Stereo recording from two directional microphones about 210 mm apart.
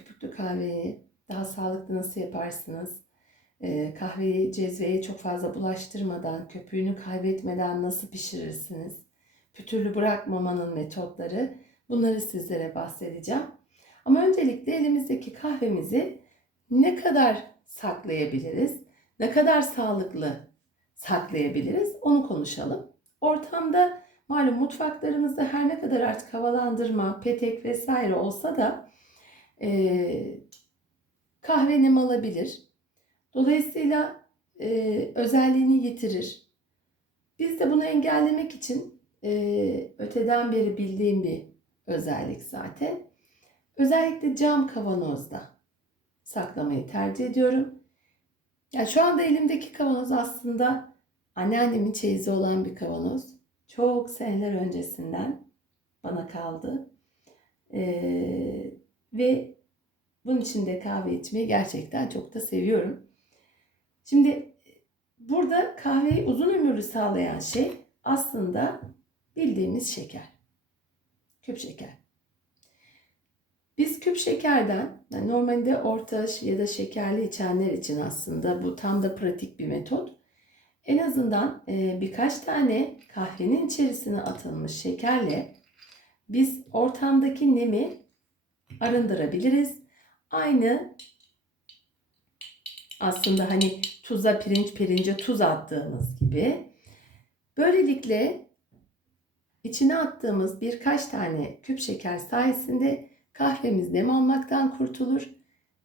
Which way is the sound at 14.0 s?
35° left (ahead or behind).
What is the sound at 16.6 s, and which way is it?
Speech, 40° left (ahead or behind).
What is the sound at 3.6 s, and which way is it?
Speech, 35° left (ahead or behind).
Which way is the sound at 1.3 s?
35° left (ahead or behind).